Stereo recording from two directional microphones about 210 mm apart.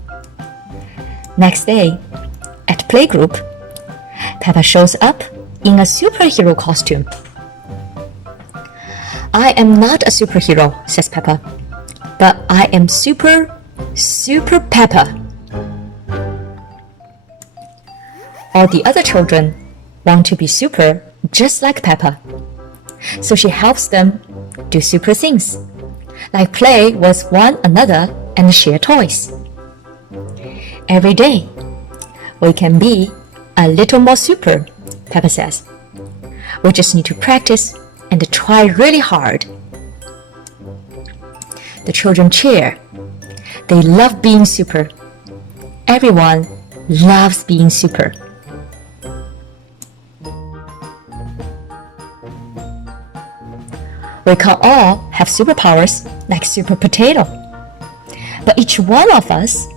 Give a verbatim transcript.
Next day, at playgroup, Peppa shows up in a superhero costume. I am not a superhero, says Peppa, but I am super, super Peppa. All the other children want to be super just like Peppa, so she helps them do super things, like play with one another and share toys. Every day, we can be a little more super, Peppa says. We just need to practice and try really hard. The children cheer. They love being super. Everyone loves being super. We can all have superpowers like Super Potato. But each one of us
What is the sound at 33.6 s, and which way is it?
A woman's voice, 40° right (ahead or behind).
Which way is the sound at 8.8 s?
35° right (ahead or behind).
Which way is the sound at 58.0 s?
40° right (ahead or behind).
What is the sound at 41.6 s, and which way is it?
A woman's voice, 45° right (ahead or behind).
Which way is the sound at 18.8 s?
40° right (ahead or behind).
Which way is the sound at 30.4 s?
40° right (ahead or behind).